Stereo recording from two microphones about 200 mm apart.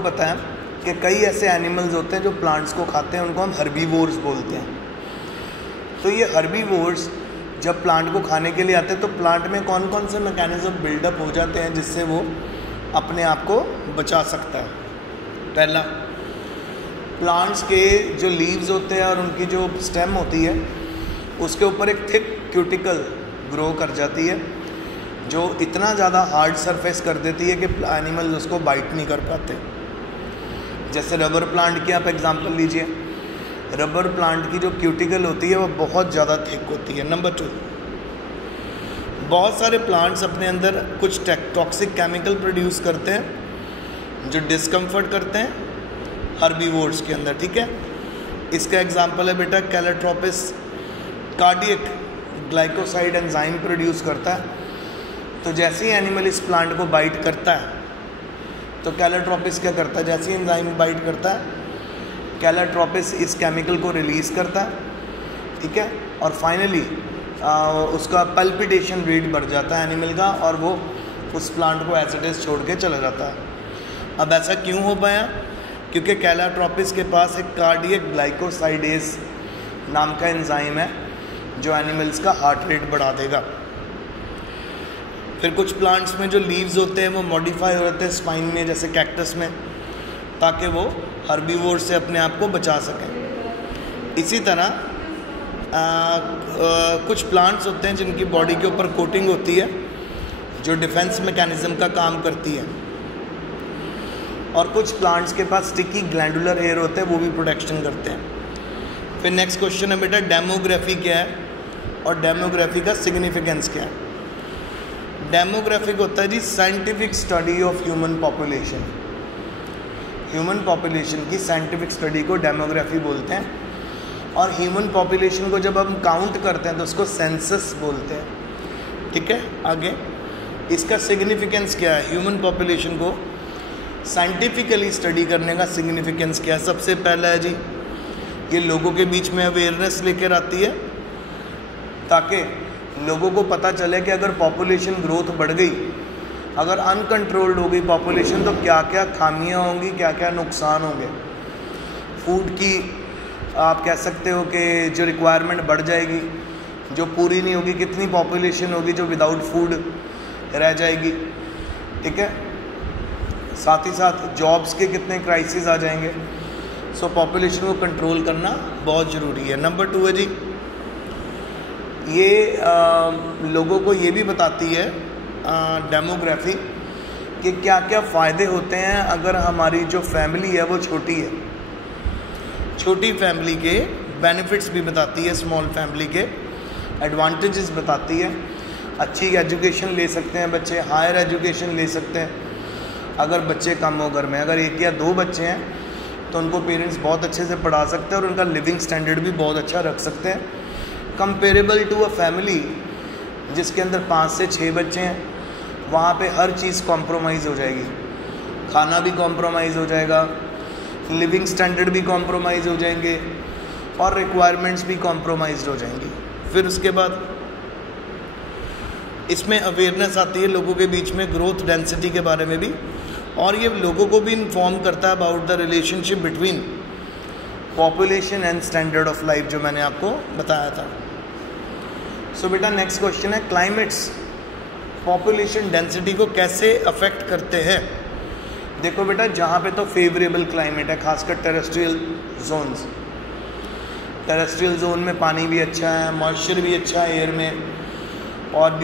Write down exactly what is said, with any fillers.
बताया कि कई ऐसे एनिमल्स होते हैं जो प्लांट्स को खाते हैं, उनको हम हर्बीवोर्स बोलते हैं। तो ये हर्बीवोर्स जब प्लांट को खाने के लिए आते हैं तो प्लांट में कौन कौन से मैकेनिज्म बिल्डअप हो जाते हैं जिससे वो अपने आप को बचा सकता है। पहला, प्लांट्स के जो लीव्स होते हैं और उनकी जो स्टेम होती है उसके ऊपर एक थिक क्यूटिकल ग्रो कर जाती है जो इतना ज़्यादा हार्ड सरफेस कर देती है कि एनिमल्स उसको बाइट नहीं कर पाते। जैसे रबर प्लांट की आप एग्जांपल लीजिए, रबर प्लांट की जो क्यूटिकल होती है वो बहुत ज़्यादा थिक होती है। नंबर टू, बहुत सारे प्लांट्स अपने अंदर कुछ टॉक्सिक केमिकल प्रोड्यूस करते हैं जो डिस्कम्फर्ट करते हैं हर्बीवोर्स के अंदर, ठीक है। इसका एग्जांपल है बेटा कैलेट्रोपिस, कार्डियक ग्लाइकोसाइड एंजाइम प्रोड्यूस करता है। तो जैसे ही एनिमल इस प्लांट को बाइट करता है तो कैलेट्रोपिस क्या करता है, जैसे ही एंजाइम बाइट करता है कैलेट्रोपिस इस केमिकल को रिलीज़ करता है, ठीक है। और फाइनली उसका पल्पिटेशन रेट बढ़ जाता है एनिमल का और वो उस प्लांट को एज इट इज़ छोड़ के चला जाता है। अब ऐसा क्यों हो पाया? क्योंकि कैलेट्रोपिस के पास एक कार्डियक ग्लाइकोसाइडेज नाम का एंजाइम है जो एनिमल्स का हार्ट रेट बढ़ा देगा। फिर कुछ प्लांट्स में जो लीव्स होते हैं वो मॉडिफाई हो जाते हैं स्पाइन में, जैसे कैक्टस में, ताकि वो हर्बीवोर से अपने आप को बचा सकें। इसी तरह आ, आ, कुछ प्लांट्स होते हैं जिनकी बॉडी के ऊपर कोटिंग होती है जो डिफेंस मैकेनिज्म का काम करती है, और कुछ प्लांट्स के पास स्टिकी ग्लैंडुलर हेयर होते हैं, वो भी प्रोटेक्शन करते हैं। फिर नेक्स्ट क्वेश्चन है बेटा डेमोग्राफी क्या है और डेमोग्राफी का सिग्निफिकेंस क्या है। डेमोग्राफिक होता है जी scientific study of human population. Human population की साइंटिफिक स्टडी को डेमोग्राफी बोलते हैं। और ह्यूमन पॉपुलेशन को जब हम काउंट करते हैं तो उसको सेंसस बोलते हैं, ठीक है। आगे इसका सिग्निफिकेंस क्या है, ह्यूमन पॉपुलेशन को साइंटिफिकली स्टडी करने का सिग्निफिकेंस क्या है। सबसे पहला है जी, ये लोगों के बीच में अवेयरनेस लेकर आती है ताकि लोगों को पता चले कि अगर पॉपुलेशन ग्रोथ बढ़ गई, अगर अनकंट्रोल्ड हो गई पॉपुलेशन, तो क्या क्या खामियां होंगी, क्या क्या नुकसान होंगे। फूड की आप कह सकते हो कि जो रिक्वायरमेंट बढ़ जाएगी, जो पूरी नहीं होगी, कितनी पॉपुलेशन होगी जो विदाउट फूड रह जाएगी, ठीक है। साथ ही साथ जॉब्स के कितने क्राइसिस आ जाएंगे। सो पॉपुलेशन को कंट्रोल करना बहुत ज़रूरी है। नंबर टू है जी, ये आ, लोगों को ये भी बताती है डेमोग्राफी कि क्या क्या फ़ायदे होते हैं अगर हमारी जो फैमिली है वो छोटी है। छोटी फैमिली के बेनिफिट्स भी बताती है, स्मॉल फैमिली के एडवांटेजेस बताती है। अच्छी एजुकेशन ले सकते हैं बच्चे, हायर एजुकेशन ले सकते हैं अगर बच्चे कम हो घर में। अगर एक या दो बच्चे हैं तो उनको पेरेंट्स बहुत अच्छे से पढ़ा सकते हैं और उनका लिविंग स्टैंडर्ड भी बहुत अच्छा रख सकते हैं, कंपेरेबल टू अ फैमिली जिसके अंदर पाँच से छः बच्चे हैं। वहाँ पे हर चीज़ कॉम्प्रोमाइज़ हो जाएगी, खाना भी कॉम्प्रोमाइज़ हो जाएगा, लिविंग स्टैंडर्ड भी कॉम्प्रोमाइज़ हो जाएंगे और रिक्वायरमेंट्स भी कॉम्प्रोमाइज़ हो जाएंगी। फिर उसके बाद इसमें अवेयरनेस आती है लोगों के बीच में ग्रोथ डेंसिटी के बारे में भी, और ये लोगों को भी इन्फॉर्म करता है about the relationship between population and standard of life, जो मैंने आपको बताया था। सो so, बेटा नेक्स्ट क्वेश्चन है क्लाइमेट्स पॉपुलेशन डेंसिटी को कैसे अफेक्ट करते हैं। देखो बेटा, जहाँ पे तो फेवरेबल क्लाइमेट है, खासकर टेरेस्ट्रियल जोन्स, टेरेस्ट्रियल जोन में पानी भी अच्छा है, मॉइस्चर भी अच्छा है एयर में, और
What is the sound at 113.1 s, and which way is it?
Speech, 20° left (ahead or behind).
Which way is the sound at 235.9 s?
35° left (ahead or behind).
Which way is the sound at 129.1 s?
30° left (ahead or behind).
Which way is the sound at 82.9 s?
30° left (ahead or behind).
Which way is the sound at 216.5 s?
35° left (ahead or behind).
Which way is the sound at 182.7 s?
30° left (ahead or behind).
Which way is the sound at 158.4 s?
15° left (ahead or behind).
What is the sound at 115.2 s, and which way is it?
A man's voice, 30° left (ahead or behind).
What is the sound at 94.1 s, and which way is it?
Mantra, 30° left (ahead or behind).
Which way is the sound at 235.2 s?
20° left (ahead or behind).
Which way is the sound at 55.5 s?
20° left (ahead or behind).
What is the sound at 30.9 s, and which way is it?
A man's voice, 20° left (ahead or behind).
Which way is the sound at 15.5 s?
30° left (ahead or behind).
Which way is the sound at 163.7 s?
15° left (ahead or behind).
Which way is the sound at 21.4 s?
20° left (ahead or behind).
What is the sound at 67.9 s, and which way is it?
A man's voice, 15° left (ahead or behind).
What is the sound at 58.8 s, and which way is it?
A woman's voice, 20° left (ahead or behind).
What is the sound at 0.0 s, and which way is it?
A man's voice, 15° left (ahead or behind).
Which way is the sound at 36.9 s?
35° left (ahead or behind).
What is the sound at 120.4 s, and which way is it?
A man's voice, 20° left (ahead or behind).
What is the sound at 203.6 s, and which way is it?
A man's voice, 20° left (ahead or behind).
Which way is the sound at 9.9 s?
30° left (ahead or behind).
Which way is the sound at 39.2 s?
35° left (ahead or behind).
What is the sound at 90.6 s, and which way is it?
Mantra, 30° left (ahead or behind).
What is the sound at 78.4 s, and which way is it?
A man's voice, 20° left (ahead or behind).